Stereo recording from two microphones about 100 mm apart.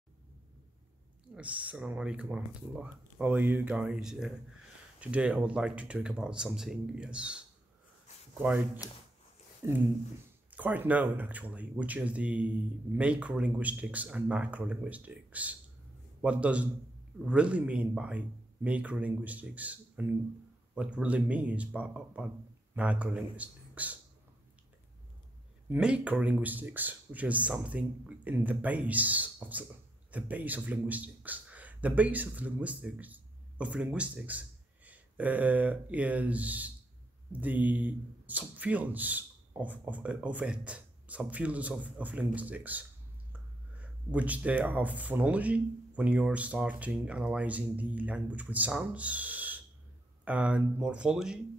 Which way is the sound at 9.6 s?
25° right (ahead or behind).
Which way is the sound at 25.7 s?
10° right (ahead or behind).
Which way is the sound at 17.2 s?
10° right (ahead or behind).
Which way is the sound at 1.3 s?
15° right (ahead or behind).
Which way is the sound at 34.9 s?
15° right (ahead or behind).